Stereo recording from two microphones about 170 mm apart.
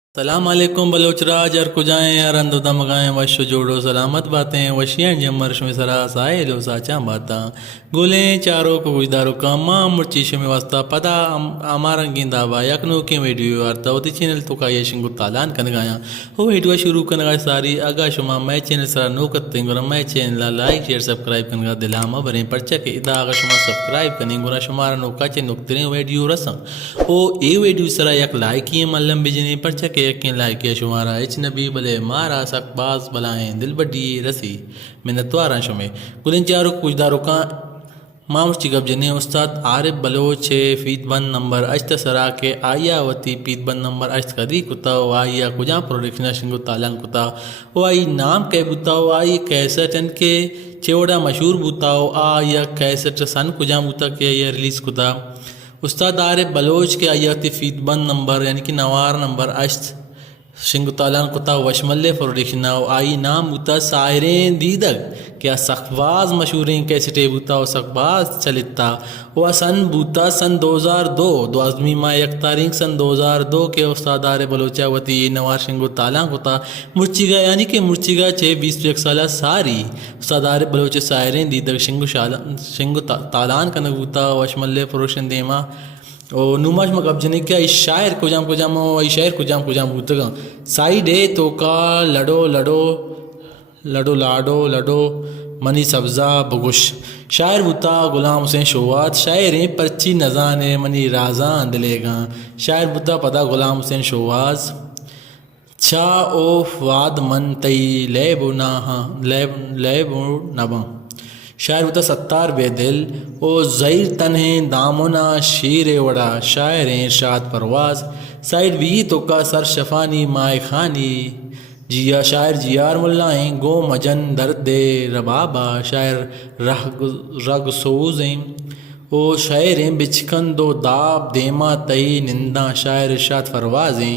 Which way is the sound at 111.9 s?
45° right (ahead or behind).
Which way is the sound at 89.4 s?
45° right (ahead or behind).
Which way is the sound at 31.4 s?
30° right (ahead or behind).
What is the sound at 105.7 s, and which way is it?
A man's voice, 45° right (ahead or behind).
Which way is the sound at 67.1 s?
45° right (ahead or behind).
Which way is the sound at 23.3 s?
Centre (ahead or behind).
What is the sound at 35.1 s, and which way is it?
A man's voice, 45° right (ahead or behind).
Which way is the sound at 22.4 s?
45° right (ahead or behind).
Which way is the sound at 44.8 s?
45° right (ahead or behind).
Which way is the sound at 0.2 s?
45° right (ahead or behind).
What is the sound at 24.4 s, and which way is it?
A man's voice, 45° right (ahead or behind).